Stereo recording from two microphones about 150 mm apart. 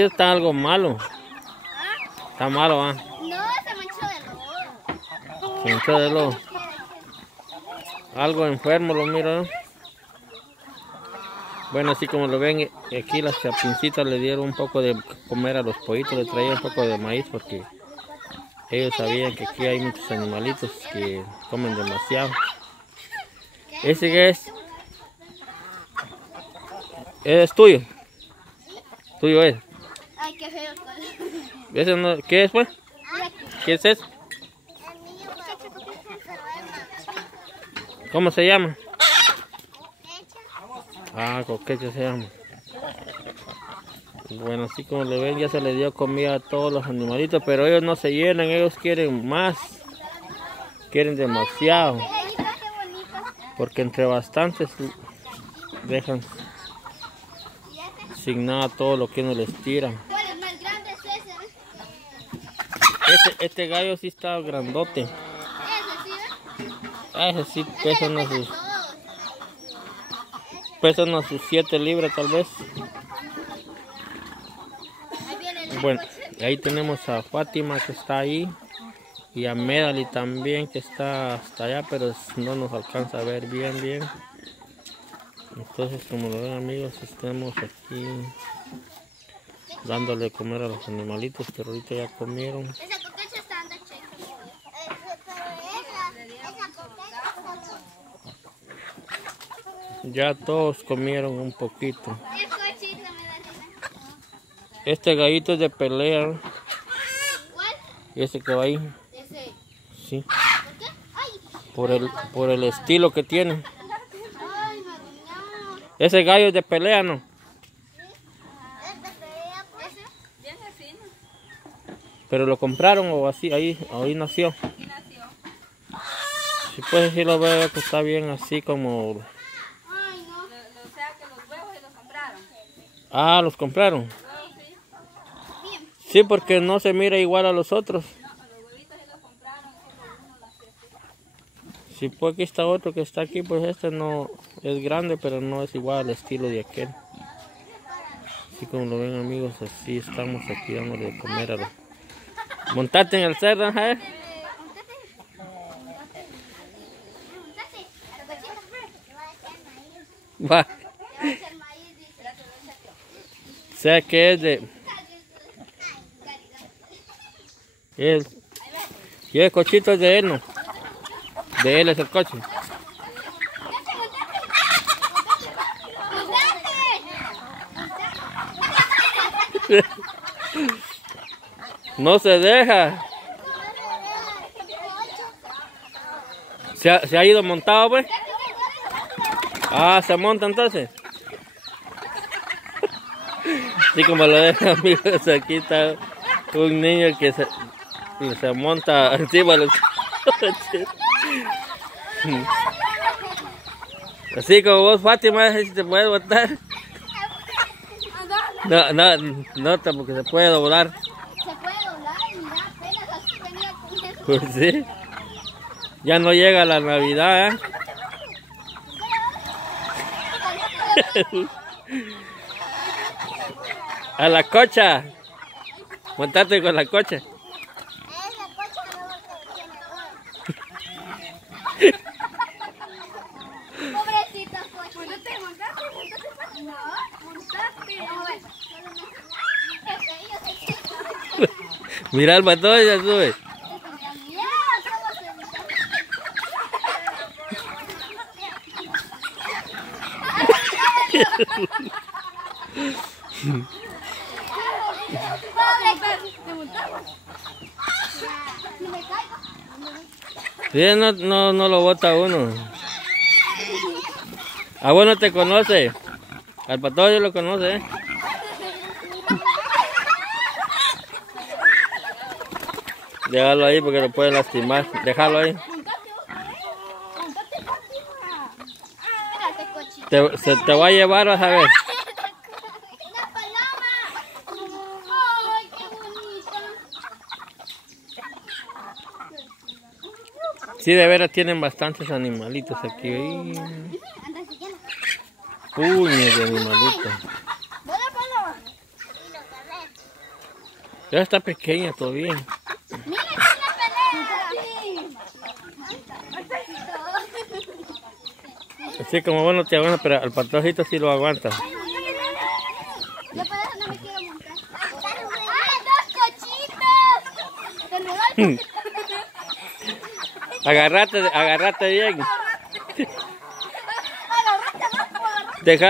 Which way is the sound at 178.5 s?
40° left (ahead or behind).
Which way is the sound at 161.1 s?
10° right (ahead or behind).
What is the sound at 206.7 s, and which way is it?
Chicken, 5° left (ahead or behind).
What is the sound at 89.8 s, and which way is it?
Speech, 5° right (ahead or behind).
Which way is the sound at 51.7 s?
10° right (ahead or behind).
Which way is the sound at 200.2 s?
Centre (ahead or behind).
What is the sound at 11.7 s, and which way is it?
Speech, 5° right (ahead or behind).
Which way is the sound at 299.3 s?
Centre (ahead or behind).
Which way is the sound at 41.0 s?
5° right (ahead or behind).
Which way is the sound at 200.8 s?
20° left (ahead or behind).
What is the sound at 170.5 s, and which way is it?
Chicken, 20° right (ahead or behind).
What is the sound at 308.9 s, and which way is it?
Speech, centre (ahead or behind).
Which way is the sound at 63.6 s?
Centre (ahead or behind).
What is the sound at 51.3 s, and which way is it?
Speech, centre (ahead or behind).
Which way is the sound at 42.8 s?
55° left (ahead or behind).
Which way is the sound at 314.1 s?
20° right (ahead or behind).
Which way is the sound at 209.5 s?
15° right (ahead or behind).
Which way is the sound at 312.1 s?
15° left (ahead or behind).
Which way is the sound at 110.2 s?
25° left (ahead or behind).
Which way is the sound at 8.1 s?
5° right (ahead or behind).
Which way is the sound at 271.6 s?
15° left (ahead or behind).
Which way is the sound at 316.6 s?
15° right (ahead or behind).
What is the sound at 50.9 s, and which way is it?
Speech, 10° right (ahead or behind).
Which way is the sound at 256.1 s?
20° left (ahead or behind).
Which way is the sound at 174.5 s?
10° right (ahead or behind).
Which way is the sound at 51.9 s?
15° left (ahead or behind).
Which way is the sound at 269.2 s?
25° left (ahead or behind).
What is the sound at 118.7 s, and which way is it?
Children playing, 10° right (ahead or behind).